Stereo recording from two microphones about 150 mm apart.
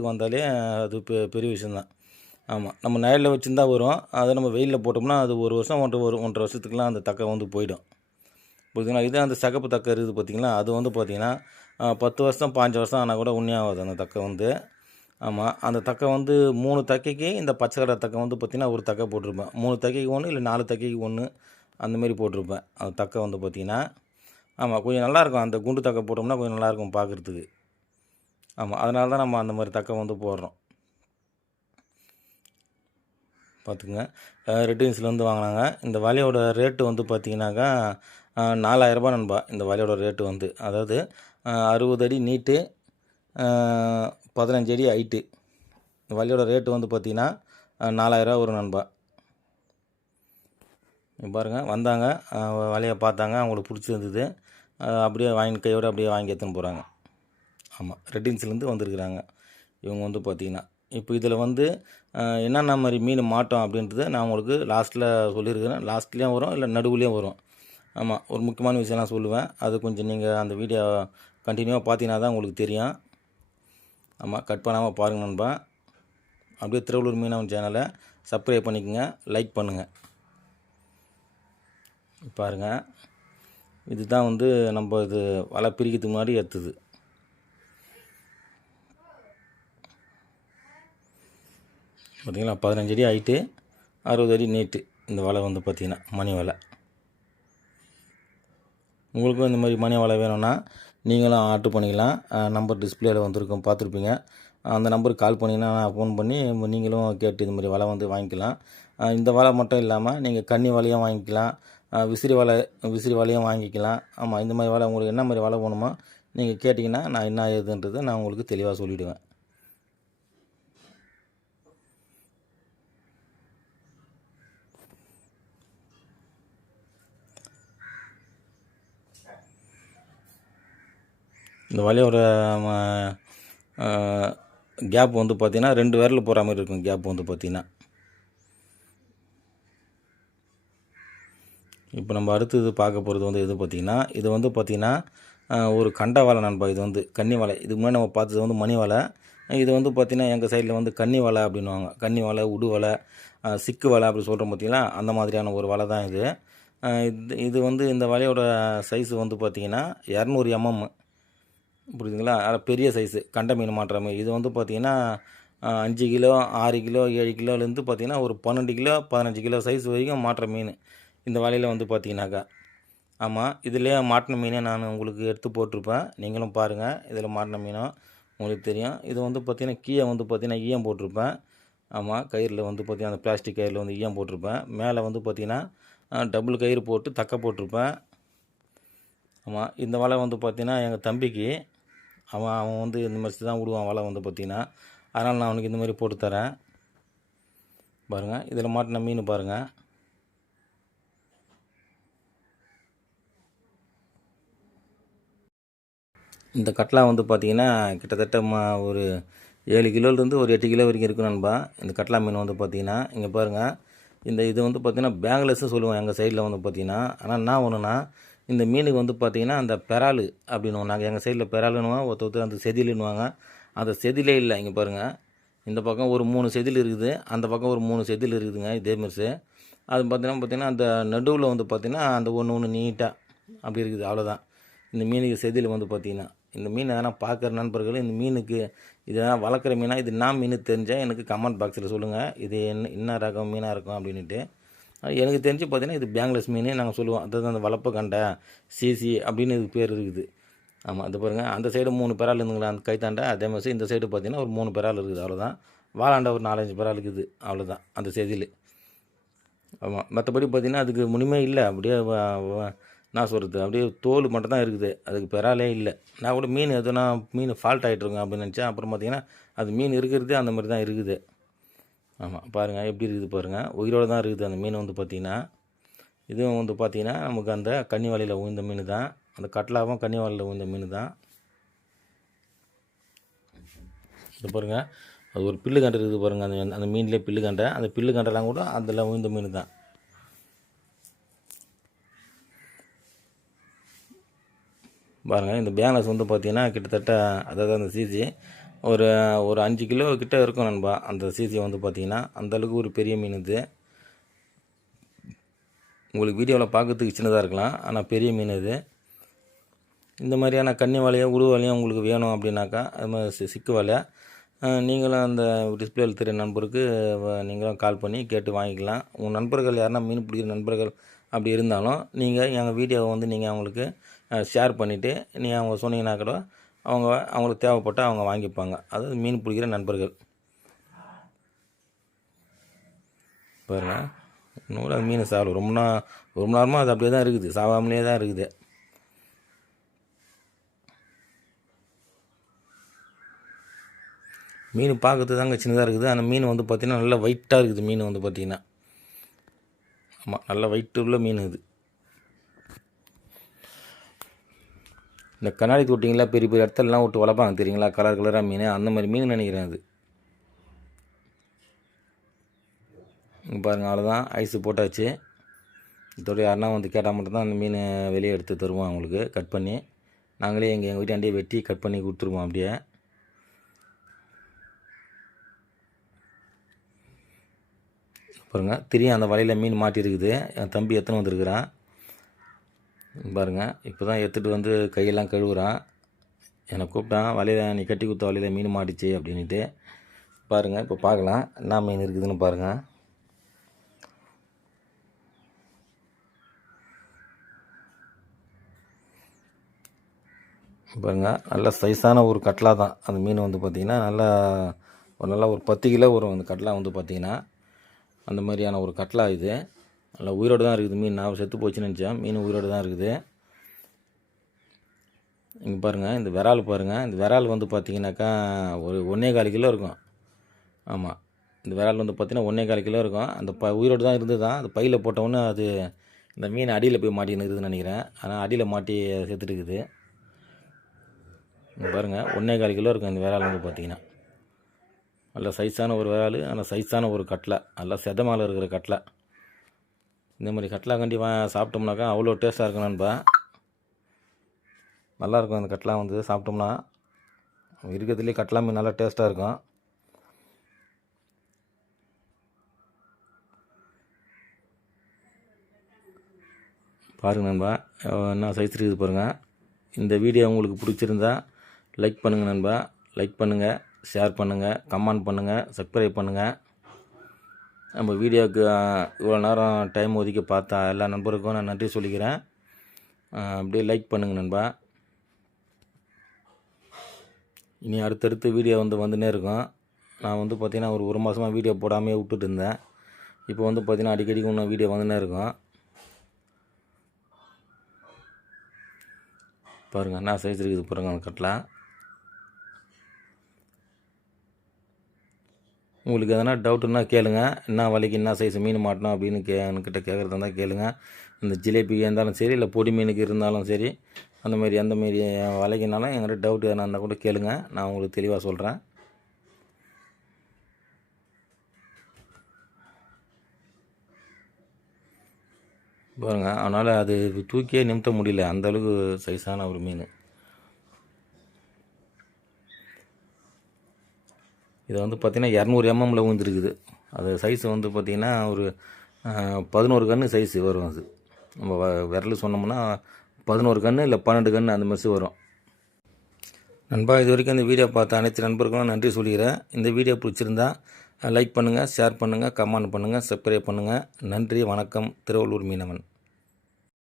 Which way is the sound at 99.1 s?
10° left (ahead or behind).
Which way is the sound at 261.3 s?
10° left (ahead or behind).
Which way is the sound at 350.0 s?
10° left (ahead or behind).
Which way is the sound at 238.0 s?
10° left (ahead or behind).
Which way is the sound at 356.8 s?
20° left (ahead or behind).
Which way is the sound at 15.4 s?
15° left (ahead or behind).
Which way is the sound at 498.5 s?
10° left (ahead or behind).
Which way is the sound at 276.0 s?
10° left (ahead or behind).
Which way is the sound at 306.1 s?
10° left (ahead or behind).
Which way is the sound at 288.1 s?
15° left (ahead or behind).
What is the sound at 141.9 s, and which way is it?
Speech, 10° left (ahead or behind).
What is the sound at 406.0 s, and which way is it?
Speech, 15° left (ahead or behind).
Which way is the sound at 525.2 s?
15° left (ahead or behind).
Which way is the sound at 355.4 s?
15° left (ahead or behind).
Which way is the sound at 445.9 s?
15° right (ahead or behind).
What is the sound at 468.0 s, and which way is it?
Speech, 15° left (ahead or behind).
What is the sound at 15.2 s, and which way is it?
Speech, 5° left (ahead or behind).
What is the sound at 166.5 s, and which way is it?
Speech, 20° left (ahead or behind).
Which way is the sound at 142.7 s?
15° left (ahead or behind).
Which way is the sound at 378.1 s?
20° left (ahead or behind).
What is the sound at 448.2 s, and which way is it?
Speech, centre (ahead or behind).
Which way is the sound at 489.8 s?
15° left (ahead or behind).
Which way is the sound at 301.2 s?
15° left (ahead or behind).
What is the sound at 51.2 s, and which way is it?
A man's voice, 15° left (ahead or behind).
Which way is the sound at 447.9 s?
10° right (ahead or behind).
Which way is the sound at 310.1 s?
10° left (ahead or behind).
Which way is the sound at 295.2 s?
10° left (ahead or behind).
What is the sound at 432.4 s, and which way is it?
Speech, 10° left (ahead or behind).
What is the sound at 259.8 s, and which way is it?
Speech, 5° left (ahead or behind).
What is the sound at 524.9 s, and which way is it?
Speech, centre (ahead or behind).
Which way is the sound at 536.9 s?
20° left (ahead or behind).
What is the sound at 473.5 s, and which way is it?
Speech, 15° left (ahead or behind).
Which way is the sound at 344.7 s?
20° left (ahead or behind).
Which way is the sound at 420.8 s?
10° left (ahead or behind).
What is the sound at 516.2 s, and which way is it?
Speech, 10° left (ahead or behind).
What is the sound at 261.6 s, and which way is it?
Speech, 10° left (ahead or behind).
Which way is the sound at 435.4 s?
15° left (ahead or behind).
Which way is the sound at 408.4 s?
30° left (ahead or behind).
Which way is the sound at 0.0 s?
15° left (ahead or behind).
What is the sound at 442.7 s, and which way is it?
Speech, 5° left (ahead or behind).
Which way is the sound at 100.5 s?
35° left (ahead or behind).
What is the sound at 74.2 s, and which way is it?
Speech, 15° left (ahead or behind).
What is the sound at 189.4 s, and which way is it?
Speech, 10° left (ahead or behind).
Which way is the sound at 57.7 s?
10° left (ahead or behind).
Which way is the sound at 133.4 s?
5° left (ahead or behind).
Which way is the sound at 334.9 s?
15° left (ahead or behind).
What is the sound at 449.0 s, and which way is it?
Speech, 5° left (ahead or behind).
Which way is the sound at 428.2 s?
15° left (ahead or behind).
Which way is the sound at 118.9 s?
25° left (ahead or behind).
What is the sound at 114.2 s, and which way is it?
Speech, 20° left (ahead or behind).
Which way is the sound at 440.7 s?
20° left (ahead or behind).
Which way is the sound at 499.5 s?
20° left (ahead or behind).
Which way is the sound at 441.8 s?
5° left (ahead or behind).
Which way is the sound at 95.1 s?
10° left (ahead or behind).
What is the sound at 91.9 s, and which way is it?
Speech, 5° left (ahead or behind).